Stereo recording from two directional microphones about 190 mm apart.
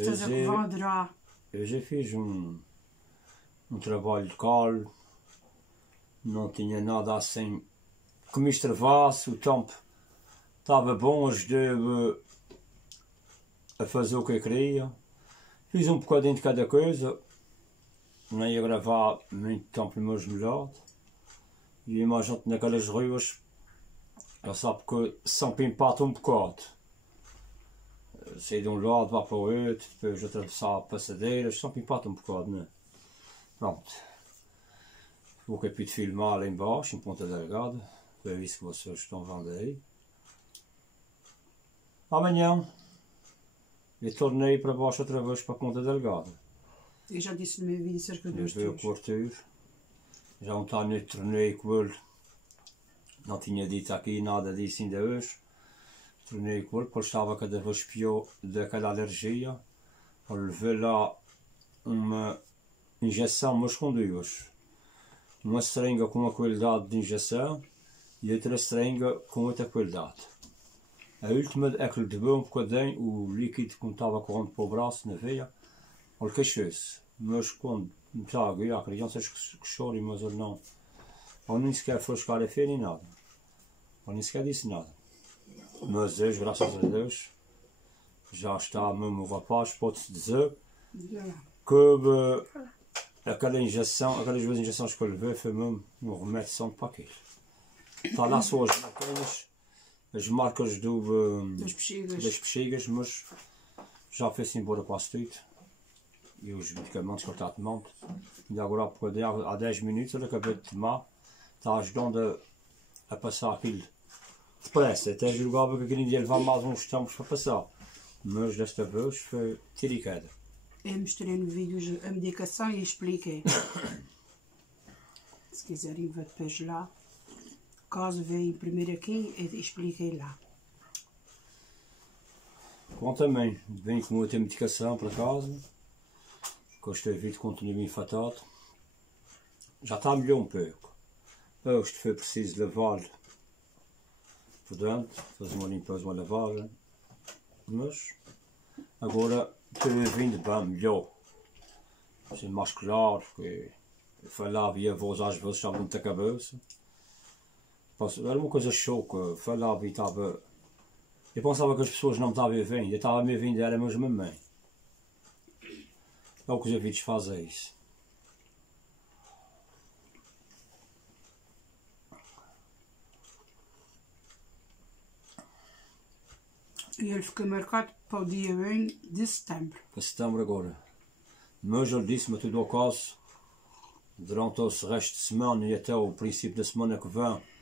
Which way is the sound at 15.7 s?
20° right (ahead or behind).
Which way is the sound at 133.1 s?
20° right (ahead or behind).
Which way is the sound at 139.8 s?
20° right (ahead or behind).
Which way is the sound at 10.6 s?
25° right (ahead or behind).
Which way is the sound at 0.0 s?
10° left (ahead or behind).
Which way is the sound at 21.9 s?
20° right (ahead or behind).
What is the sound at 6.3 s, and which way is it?
Speech, 15° right (ahead or behind).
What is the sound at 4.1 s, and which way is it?
Speech, 20° right (ahead or behind).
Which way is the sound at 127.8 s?
10° left (ahead or behind).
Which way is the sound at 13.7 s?
25° right (ahead or behind).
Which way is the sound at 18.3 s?
20° right (ahead or behind).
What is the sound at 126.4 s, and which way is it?
Speech, 10° left (ahead or behind).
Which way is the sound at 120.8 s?
10° left (ahead or behind).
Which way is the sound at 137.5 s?
25° right (ahead or behind).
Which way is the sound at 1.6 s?
20° right (ahead or behind).